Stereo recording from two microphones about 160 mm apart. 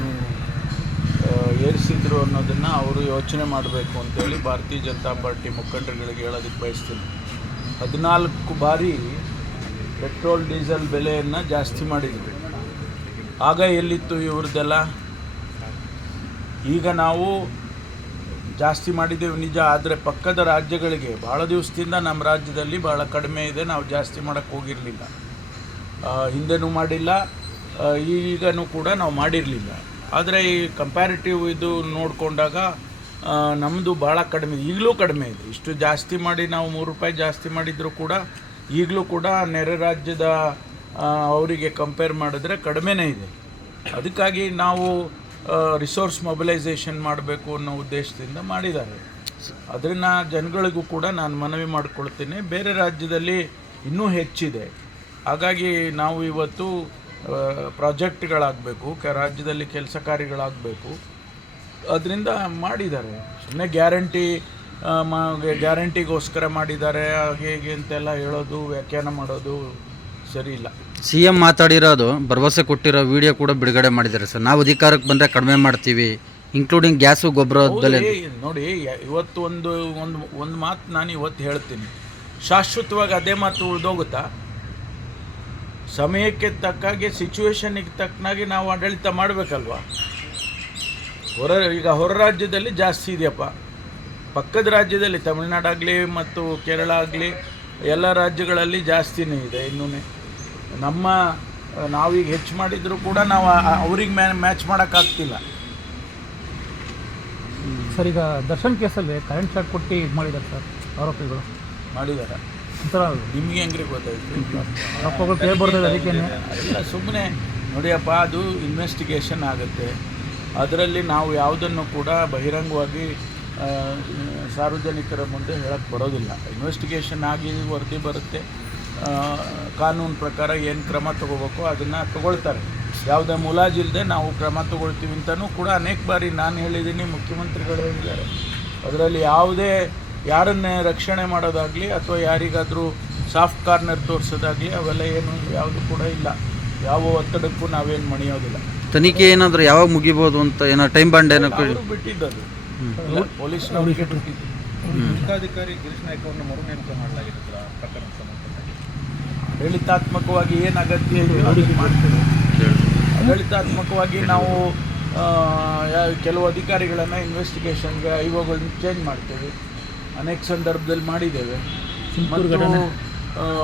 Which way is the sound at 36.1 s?
Centre (ahead or behind).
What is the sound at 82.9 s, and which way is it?
Speech, 5° right (ahead or behind).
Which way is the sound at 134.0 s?
Centre (ahead or behind).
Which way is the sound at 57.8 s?
Centre (ahead or behind).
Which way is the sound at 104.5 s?
30° right (ahead or behind).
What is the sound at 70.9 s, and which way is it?
A man's voice, 20° right (ahead or behind).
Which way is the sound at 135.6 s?
Centre (ahead or behind).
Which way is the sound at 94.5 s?
30° right (ahead or behind).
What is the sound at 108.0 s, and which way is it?
Speech, 25° left (ahead or behind).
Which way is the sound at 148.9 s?
10° right (ahead or behind).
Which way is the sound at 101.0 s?
5° right (ahead or behind).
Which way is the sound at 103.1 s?
5° right (ahead or behind).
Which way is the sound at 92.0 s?
30° right (ahead or behind).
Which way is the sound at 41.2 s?
5° right (ahead or behind).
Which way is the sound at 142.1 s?
35° right (ahead or behind).